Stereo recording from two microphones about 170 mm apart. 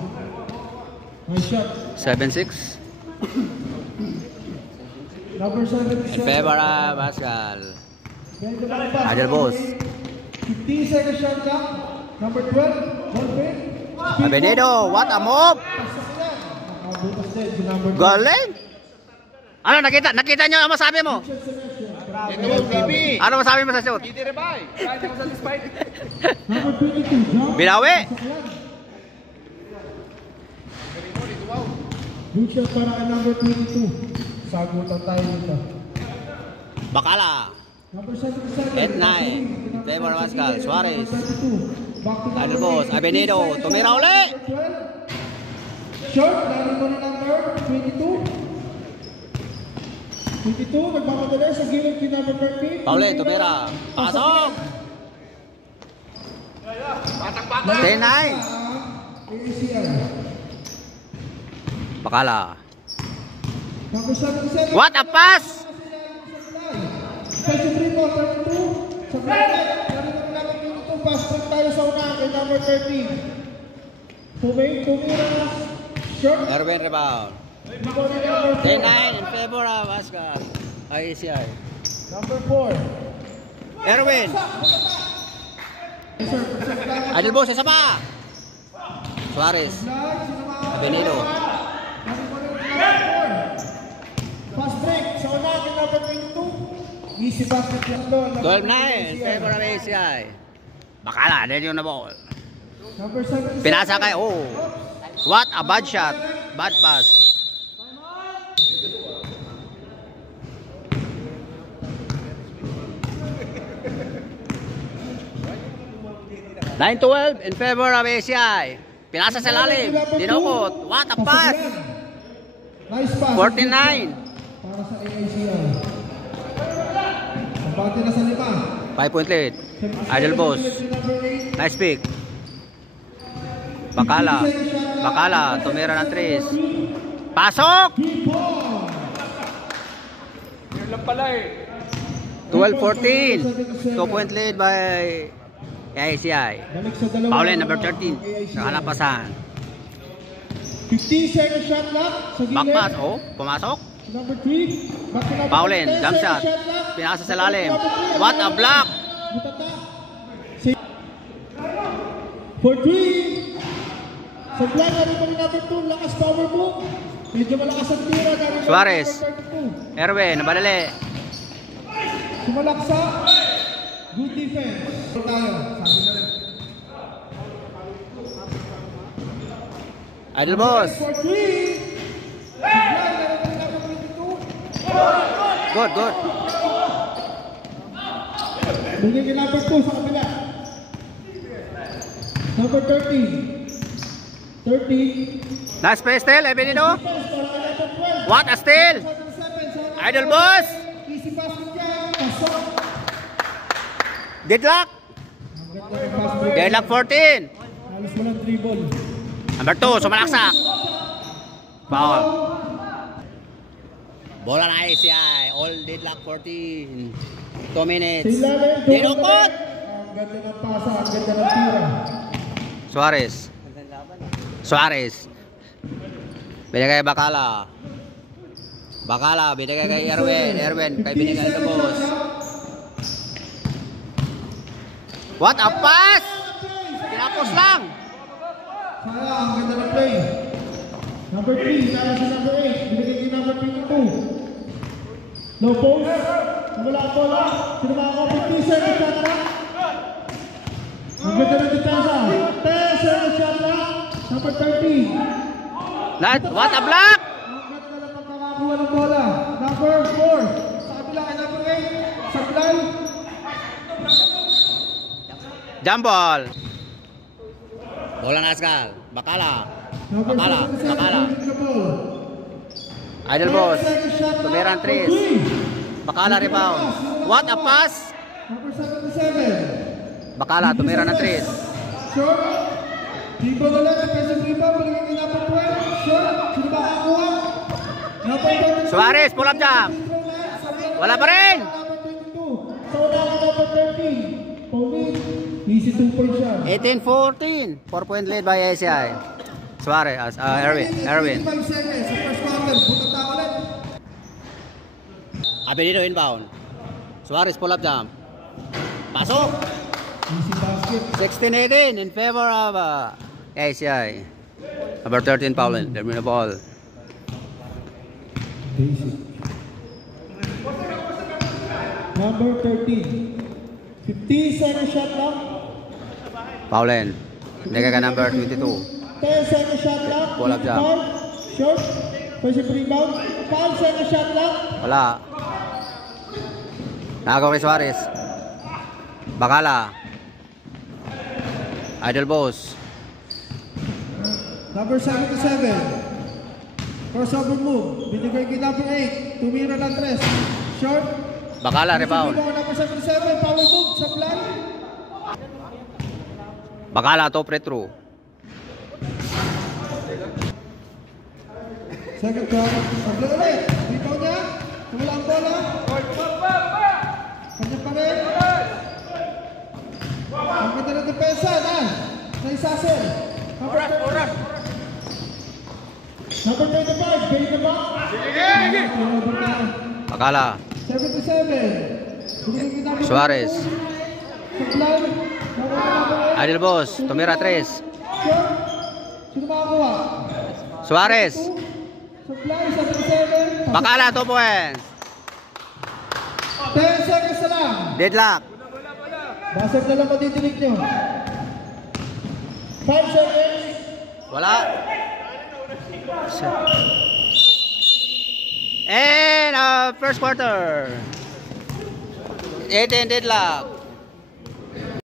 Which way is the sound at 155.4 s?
5° right (ahead or behind).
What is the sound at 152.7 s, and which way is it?
A man's voice, 5° right (ahead or behind).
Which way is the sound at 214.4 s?
45° right (ahead or behind).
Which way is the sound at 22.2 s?
10° left (ahead or behind).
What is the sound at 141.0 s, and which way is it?
A man's voice, 10° left (ahead or behind).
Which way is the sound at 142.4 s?
20° right (ahead or behind).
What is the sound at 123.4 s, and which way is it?
A man's voice, 10° right (ahead or behind).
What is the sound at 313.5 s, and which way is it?
Speech, 20° right (ahead or behind).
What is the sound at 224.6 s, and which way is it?
Speech, centre (ahead or behind).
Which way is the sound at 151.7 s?
35° right (ahead or behind).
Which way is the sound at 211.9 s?
Centre (ahead or behind).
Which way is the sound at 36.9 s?
40° right (ahead or behind).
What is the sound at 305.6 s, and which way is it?
A man's voice, 40° right (ahead or behind).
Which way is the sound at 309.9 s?
15° left (ahead or behind).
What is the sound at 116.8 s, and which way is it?
A man's voice, 5° right (ahead or behind).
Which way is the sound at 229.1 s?
35° right (ahead or behind).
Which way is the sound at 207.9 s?
60° right (ahead or behind).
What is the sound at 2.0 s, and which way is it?
A man's voice, 10° right (ahead or behind).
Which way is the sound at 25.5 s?
15° left (ahead or behind).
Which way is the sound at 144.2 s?
20° right (ahead or behind).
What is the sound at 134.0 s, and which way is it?
A man's voice, 10° right (ahead or behind).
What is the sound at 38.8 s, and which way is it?
Speech, 35° right (ahead or behind).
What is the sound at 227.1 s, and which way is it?
A man's voice, 30° right (ahead or behind).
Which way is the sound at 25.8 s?
5° right (ahead or behind).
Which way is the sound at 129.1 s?
10° right (ahead or behind).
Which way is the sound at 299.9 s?
10° right (ahead or behind).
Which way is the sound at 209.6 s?
Centre (ahead or behind).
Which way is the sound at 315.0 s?
Centre (ahead or behind).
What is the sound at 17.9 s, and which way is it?
A man's voice, 20° right (ahead or behind).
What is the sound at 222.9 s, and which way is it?
Speech, 5° right (ahead or behind).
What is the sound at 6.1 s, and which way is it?
Speech, 35° right (ahead or behind).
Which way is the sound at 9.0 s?
20° right (ahead or behind).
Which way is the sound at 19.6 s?
5° right (ahead or behind).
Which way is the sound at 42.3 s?
40° right (ahead or behind).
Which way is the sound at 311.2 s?
45° right (ahead or behind).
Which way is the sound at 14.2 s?
20° right (ahead or behind).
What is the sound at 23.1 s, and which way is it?
A man's voice, 5° left (ahead or behind).